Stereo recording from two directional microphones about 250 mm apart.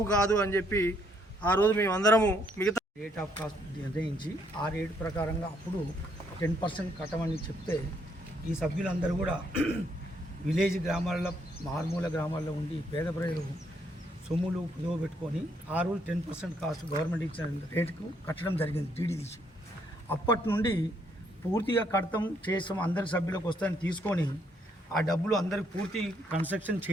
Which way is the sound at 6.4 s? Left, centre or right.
Centre.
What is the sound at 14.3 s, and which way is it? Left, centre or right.
A man's voice, centre.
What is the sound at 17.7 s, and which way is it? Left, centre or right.
A man's voice, centre.